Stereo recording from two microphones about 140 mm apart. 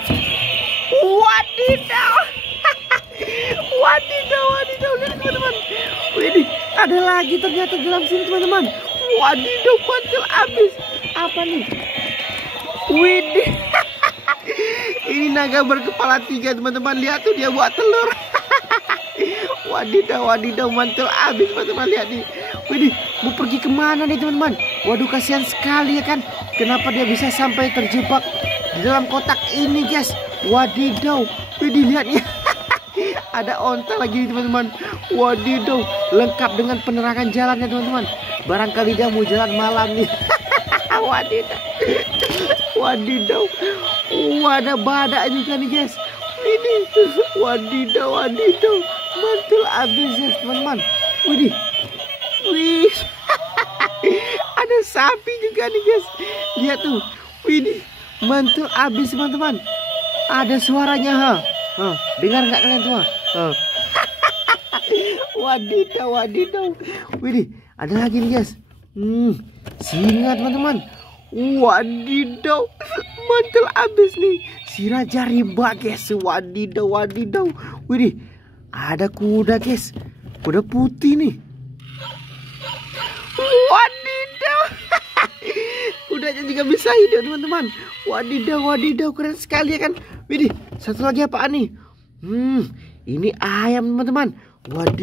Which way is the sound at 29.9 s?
10° left (ahead or behind).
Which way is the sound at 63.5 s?
45° left (ahead or behind).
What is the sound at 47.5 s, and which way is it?
Speech, 5° left (ahead or behind).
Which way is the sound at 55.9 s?
10° left (ahead or behind).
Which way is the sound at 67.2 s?
25° left (ahead or behind).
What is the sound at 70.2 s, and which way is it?
Speech, 30° left (ahead or behind).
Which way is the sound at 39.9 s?
25° left (ahead or behind).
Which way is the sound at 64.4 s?
25° left (ahead or behind).